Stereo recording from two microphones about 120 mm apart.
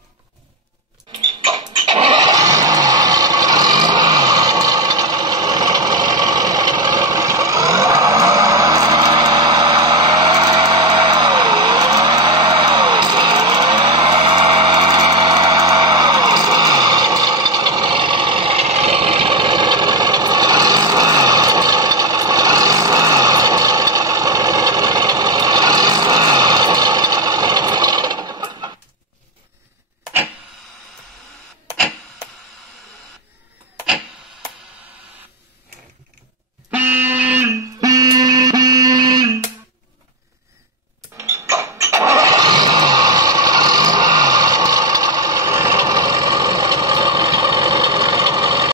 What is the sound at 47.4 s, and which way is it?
Engine, 35° right (ahead or behind).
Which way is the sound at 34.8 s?
10° right (ahead or behind).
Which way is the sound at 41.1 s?
25° right (ahead or behind).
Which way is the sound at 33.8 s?
5° right (ahead or behind).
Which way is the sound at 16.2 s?
35° right (ahead or behind).